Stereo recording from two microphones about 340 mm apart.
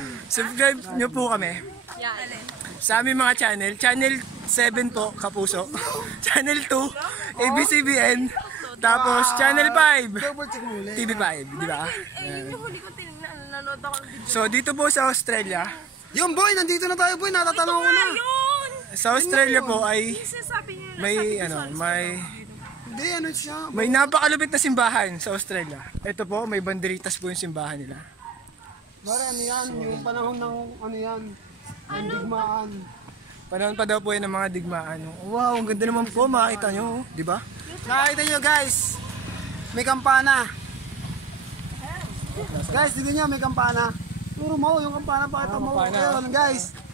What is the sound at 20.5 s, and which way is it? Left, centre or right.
Speech, centre.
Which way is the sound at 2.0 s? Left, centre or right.
Centre.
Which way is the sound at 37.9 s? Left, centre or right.
Centre.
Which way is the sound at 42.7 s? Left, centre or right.
Centre.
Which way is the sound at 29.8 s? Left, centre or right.
Right.